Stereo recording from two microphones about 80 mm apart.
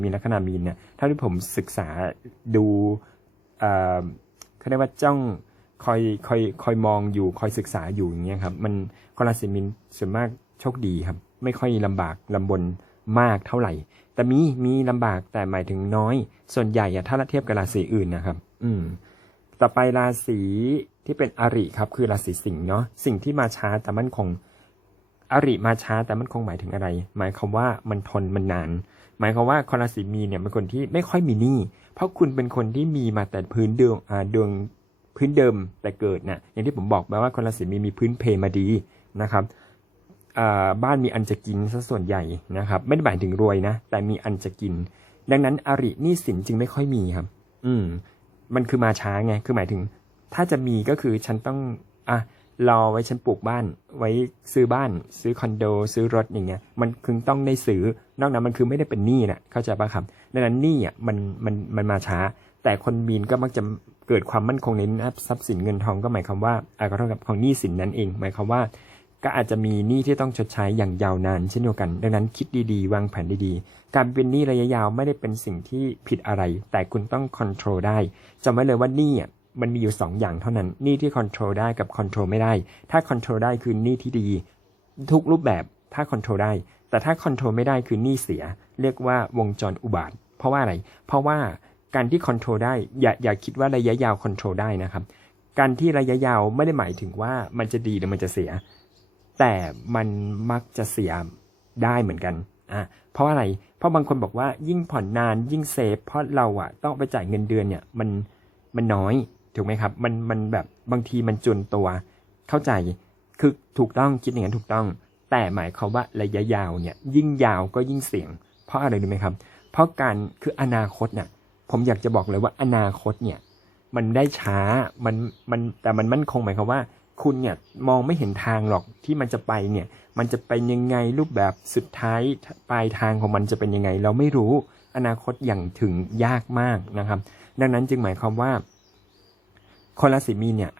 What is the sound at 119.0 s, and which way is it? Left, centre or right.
Speech, right.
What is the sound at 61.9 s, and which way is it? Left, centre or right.
Speech, right.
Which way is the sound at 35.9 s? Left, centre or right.
Right.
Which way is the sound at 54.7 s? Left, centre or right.
Centre.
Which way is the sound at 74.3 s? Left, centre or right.
Right.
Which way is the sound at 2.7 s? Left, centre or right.
Right.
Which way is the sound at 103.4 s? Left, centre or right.
Centre.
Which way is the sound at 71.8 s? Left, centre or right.
Right.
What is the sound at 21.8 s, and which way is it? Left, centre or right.
Speech, right.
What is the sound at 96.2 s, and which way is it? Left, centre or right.
Speech, right.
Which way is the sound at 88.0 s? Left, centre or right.
Right.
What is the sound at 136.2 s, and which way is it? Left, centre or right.
Speech, centre.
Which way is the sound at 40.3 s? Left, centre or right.
Right.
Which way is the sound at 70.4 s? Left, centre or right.
Right.